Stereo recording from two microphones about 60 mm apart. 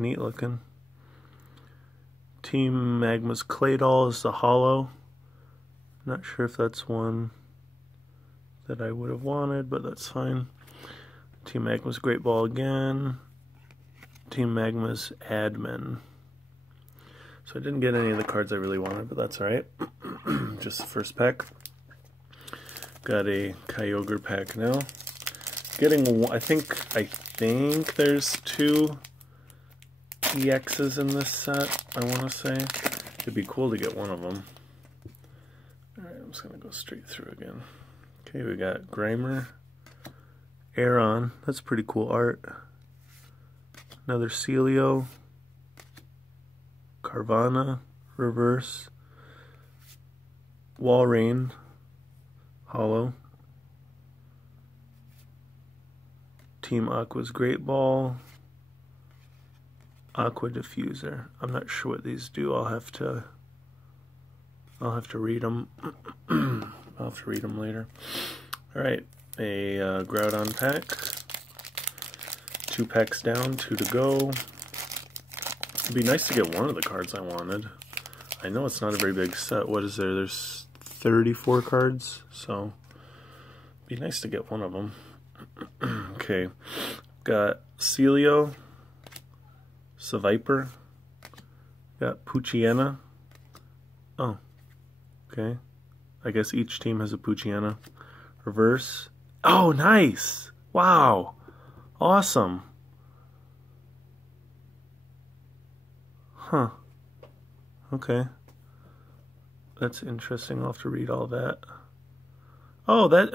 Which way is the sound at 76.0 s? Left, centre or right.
Right.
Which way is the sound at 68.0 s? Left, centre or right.
Centre.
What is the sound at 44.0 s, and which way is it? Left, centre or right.
Speech, centre.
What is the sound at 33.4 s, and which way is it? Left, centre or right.
Speech, right.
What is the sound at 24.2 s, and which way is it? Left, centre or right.
Speech, centre.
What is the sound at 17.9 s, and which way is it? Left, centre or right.
Speech, right.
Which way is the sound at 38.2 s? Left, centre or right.
Centre.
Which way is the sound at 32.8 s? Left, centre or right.
Centre.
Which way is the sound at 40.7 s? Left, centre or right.
Centre.